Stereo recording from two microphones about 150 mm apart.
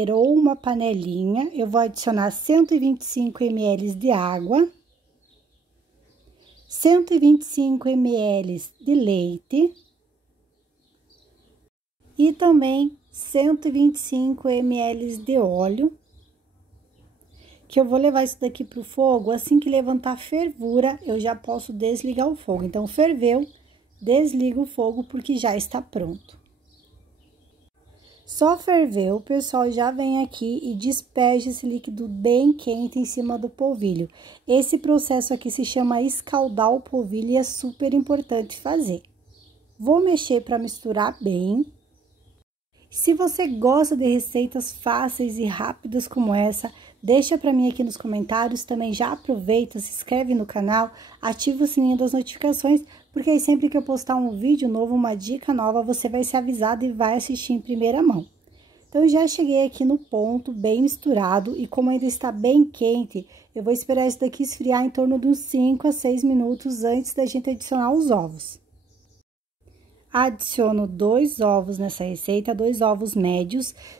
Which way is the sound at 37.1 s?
30° right (ahead or behind).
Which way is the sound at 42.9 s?
25° right (ahead or behind).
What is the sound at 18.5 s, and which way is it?
Speech, 35° right (ahead or behind).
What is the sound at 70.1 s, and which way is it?
A woman's voice, 30° right (ahead or behind).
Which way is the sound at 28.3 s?
30° right (ahead or behind).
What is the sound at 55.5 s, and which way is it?
A woman's voice, 30° right (ahead or behind).